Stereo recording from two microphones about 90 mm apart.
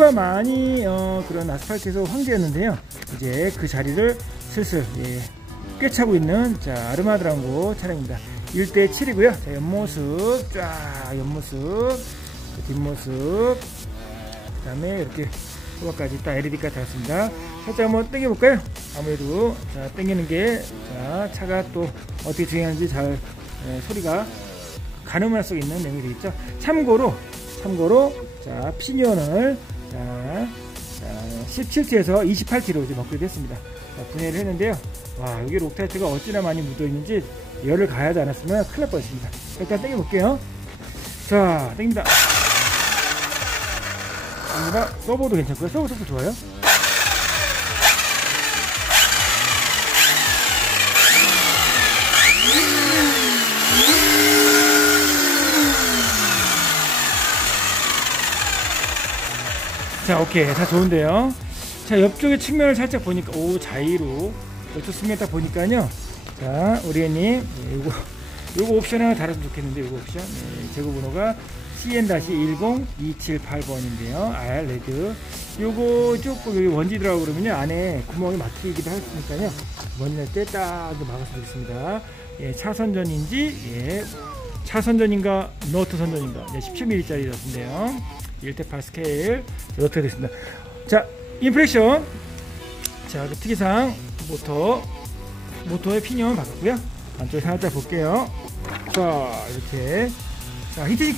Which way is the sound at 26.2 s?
20° right (ahead or behind).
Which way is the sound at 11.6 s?
45° right (ahead or behind).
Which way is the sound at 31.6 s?
25° right (ahead or behind).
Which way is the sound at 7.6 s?
35° right (ahead or behind).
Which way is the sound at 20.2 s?
5° right (ahead or behind).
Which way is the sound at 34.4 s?
15° right (ahead or behind).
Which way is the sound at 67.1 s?
25° right (ahead or behind).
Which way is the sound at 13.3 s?
35° right (ahead or behind).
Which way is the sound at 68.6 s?
5° right (ahead or behind).